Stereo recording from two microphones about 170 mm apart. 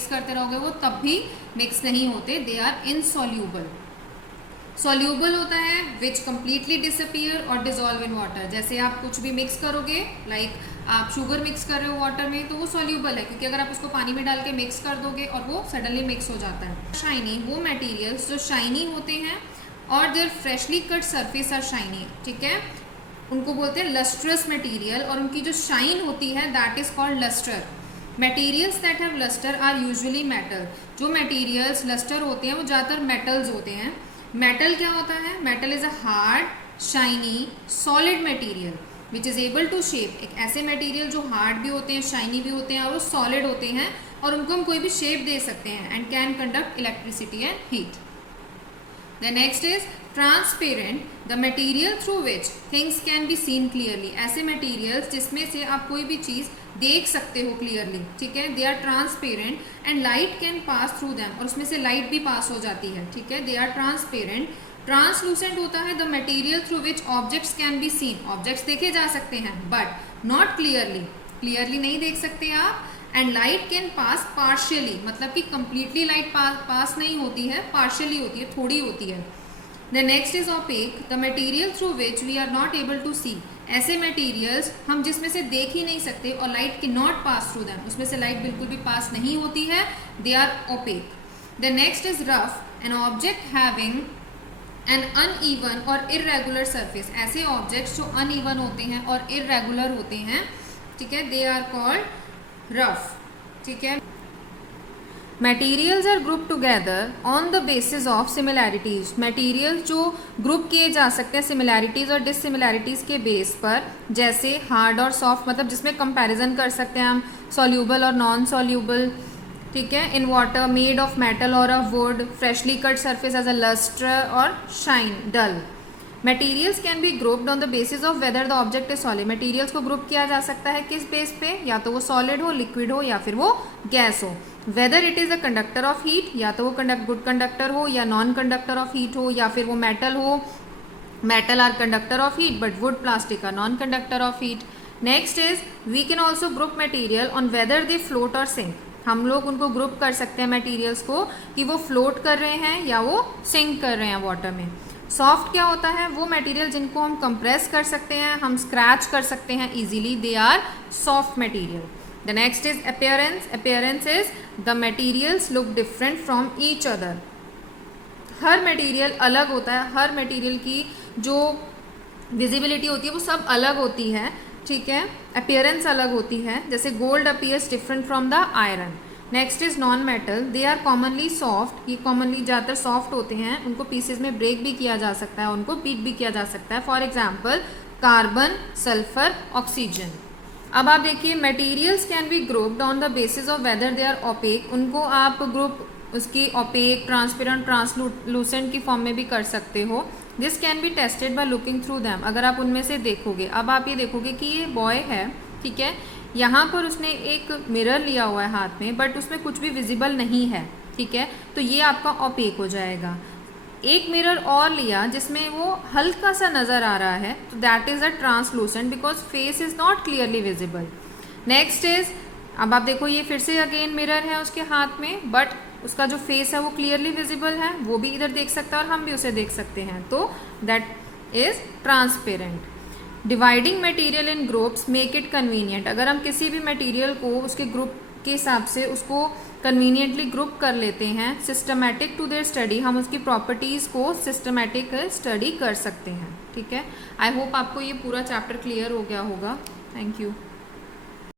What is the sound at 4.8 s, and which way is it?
A woman's voice, 55° left (ahead or behind).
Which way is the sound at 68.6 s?
60° left (ahead or behind).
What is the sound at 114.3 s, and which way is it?
A woman's voice, 15° left (ahead or behind).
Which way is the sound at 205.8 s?
5° left (ahead or behind).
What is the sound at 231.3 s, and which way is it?
A woman's voice, 10° left (ahead or behind).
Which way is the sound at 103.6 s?
60° left (ahead or behind).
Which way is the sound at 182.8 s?
15° left (ahead or behind).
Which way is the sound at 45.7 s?
55° left (ahead or behind).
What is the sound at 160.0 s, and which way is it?
A woman's voice, centre (ahead or behind).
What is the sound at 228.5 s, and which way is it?
A woman's voice, 10° left (ahead or behind).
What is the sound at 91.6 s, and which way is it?
A woman's voice, 55° left (ahead or behind).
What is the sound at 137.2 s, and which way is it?
A woman's voice, 10° left (ahead or behind).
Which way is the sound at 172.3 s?
10° left (ahead or behind).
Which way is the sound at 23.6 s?
60° left (ahead or behind).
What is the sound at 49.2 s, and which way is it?
A woman's voice, 55° left (ahead or behind).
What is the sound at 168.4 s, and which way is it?
A woman's voice, 15° left (ahead or behind).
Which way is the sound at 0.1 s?
60° left (ahead or behind).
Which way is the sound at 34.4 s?
60° left (ahead or behind).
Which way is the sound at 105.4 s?
10° left (ahead or behind).